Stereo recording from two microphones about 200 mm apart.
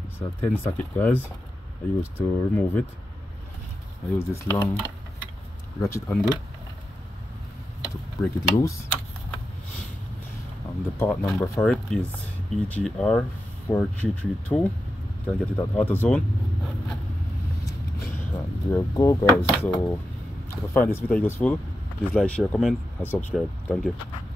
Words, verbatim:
It's a ten socket, guys. I used to remove it. I use this long ratchet handle to break it loose. Um, the part number for it is E G R four three three two. You can get it at AutoZone. And there you go, guys. So if you find this video useful, please like, share, comment and subscribe. Thank you.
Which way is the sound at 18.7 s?
15° left (ahead or behind).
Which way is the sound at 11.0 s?
15° left (ahead or behind).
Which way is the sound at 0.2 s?
10° left (ahead or behind).